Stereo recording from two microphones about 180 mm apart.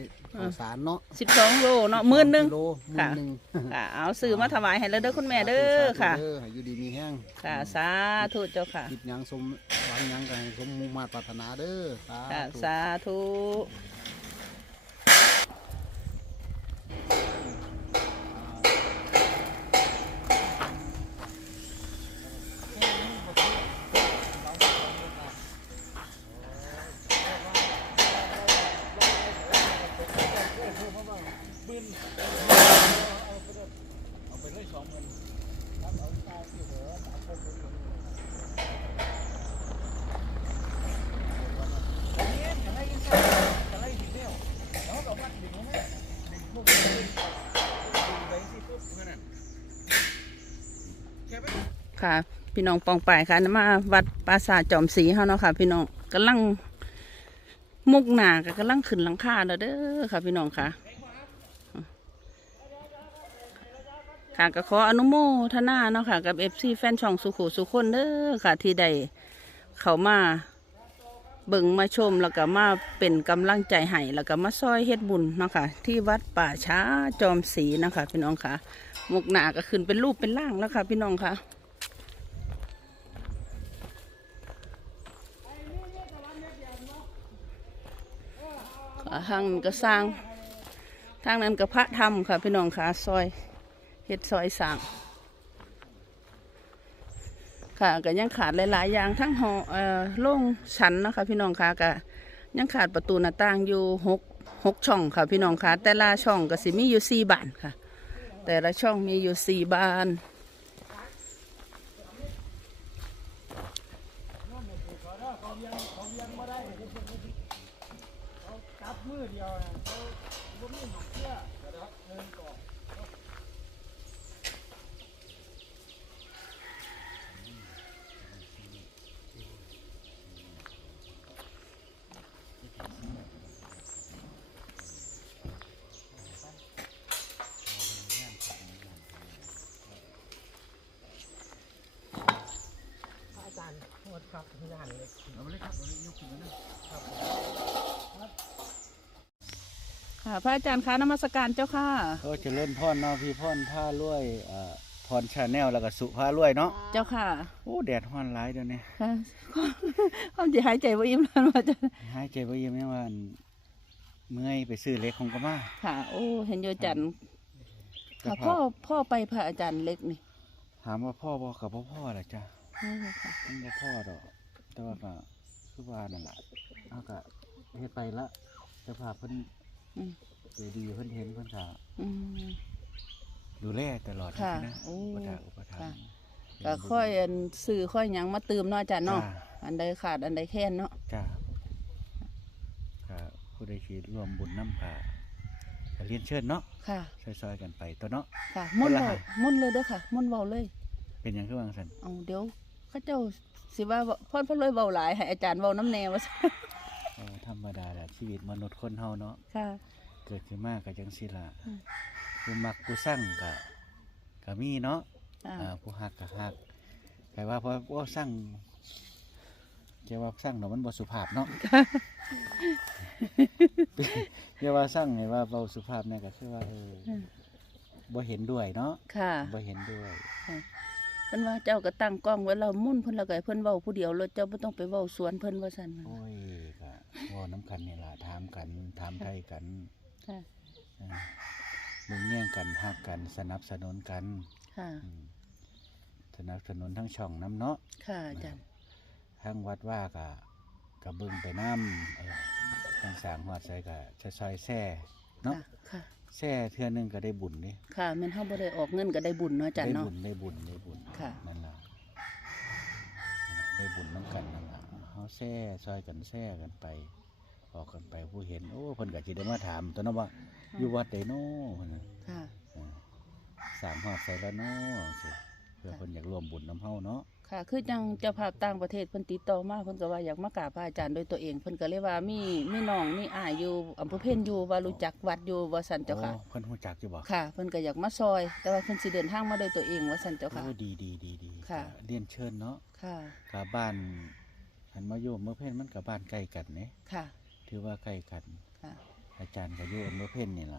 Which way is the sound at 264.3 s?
25° left (ahead or behind).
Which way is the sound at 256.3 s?
20° left (ahead or behind).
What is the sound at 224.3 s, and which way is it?
Speech, 25° left (ahead or behind).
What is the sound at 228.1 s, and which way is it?
Speech, 25° left (ahead or behind).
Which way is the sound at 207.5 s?
25° left (ahead or behind).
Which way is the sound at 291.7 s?
Centre (ahead or behind).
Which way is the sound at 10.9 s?
20° left (ahead or behind).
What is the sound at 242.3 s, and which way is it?
A man's voice, 25° left (ahead or behind).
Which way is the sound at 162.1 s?
10° left (ahead or behind).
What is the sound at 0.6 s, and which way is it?
Speech, 20° left (ahead or behind).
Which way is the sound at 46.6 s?
70° left (ahead or behind).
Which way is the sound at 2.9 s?
Centre (ahead or behind).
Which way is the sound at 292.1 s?
20° left (ahead or behind).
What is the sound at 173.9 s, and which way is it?
Speech, 20° left (ahead or behind).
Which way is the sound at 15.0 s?
75° left (ahead or behind).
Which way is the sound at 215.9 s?
20° left (ahead or behind).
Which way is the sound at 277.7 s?
Centre (ahead or behind).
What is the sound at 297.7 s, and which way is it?
Speech, 25° left (ahead or behind).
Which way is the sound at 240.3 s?
Centre (ahead or behind).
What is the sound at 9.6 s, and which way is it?
Speech, 80° left.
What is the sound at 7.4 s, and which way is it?
Speech, centre (ahead or behind).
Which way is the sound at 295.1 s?
25° left (ahead or behind).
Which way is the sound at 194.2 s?
10° left (ahead or behind).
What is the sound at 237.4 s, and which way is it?
A man's voice, 25° left (ahead or behind).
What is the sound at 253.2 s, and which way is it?
A man's voice, 25° left (ahead or behind).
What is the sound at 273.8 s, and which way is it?
Speech, 25° left (ahead or behind).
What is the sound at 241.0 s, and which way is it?
A man's voice, 25° left (ahead or behind).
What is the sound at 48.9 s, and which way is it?
Vehicle, 65° left (ahead or behind).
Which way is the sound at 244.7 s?
Centre (ahead or behind).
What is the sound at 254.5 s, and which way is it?
Fowl, 25° left (ahead or behind).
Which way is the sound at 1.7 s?
Centre (ahead or behind).